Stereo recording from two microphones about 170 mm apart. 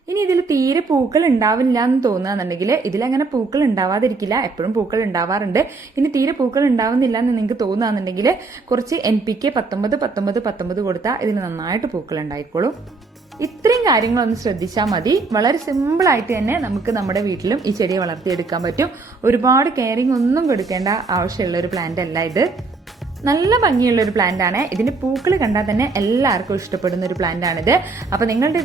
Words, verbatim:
ഇനി ഇതിൽ തീരെ പൂക്കൾ ഉണ്ടാവില്ല എന്ന് തോന്നുകയാണെന്നുണ്ടെങ്കിൽ ഇതിലങ്ങനെ പൂക്കൾ ഉണ്ടാവാതിരിക്കില്ല, എപ്പോഴും പൂക്കൾ ഉണ്ടാവാറുണ്ട്. ഇനി തീരെ പൂക്കൾ ഉണ്ടാവുന്നില്ല എന്ന് നിങ്ങൾക്ക് തോന്നുകയാണെന്നുണ്ടെങ്കിൽ കുറച്ച് എൻ പി കെ പത്തൊമ്പത് പത്തൊമ്പത് പത്തൊമ്പത് കൊടുത്താൽ ഇതിന് നന്നായിട്ട് പൂക്കൾ ഉണ്ടായിക്കോളും. ഇത്രയും കാര്യങ്ങളൊന്ന് ശ്രദ്ധിച്ചാൽ മതി. വളരെ സിമ്പിൾ ആയിട്ട് തന്നെ നമുക്ക് നമ്മുടെ വീട്ടിലും ഈ ചെടിയെ വളർത്തിയെടുക്കാൻ പറ്റും. ഒരുപാട് കെയറിങ് ഒന്നും കൊടുക്കേണ്ട ആവശ്യമുള്ള ഒരു പ്ലാന്റ് അല്ല ഇത്. നല്ല ഭംഗിയുള്ള ഒരു പ്ലാന്റ് ആണ്. ഇതിന്റെ പൂക്കൾ കണ്ടാൽ തന്നെ എല്ലാവർക്കും ഇഷ്ടപ്പെടുന്ന ഒരു പ്ലാന്റ് ആണിത്. അപ്പൊ നിങ്ങളുടെ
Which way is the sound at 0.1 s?
20° right (ahead or behind).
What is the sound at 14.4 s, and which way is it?
Speech, 20° right (ahead or behind).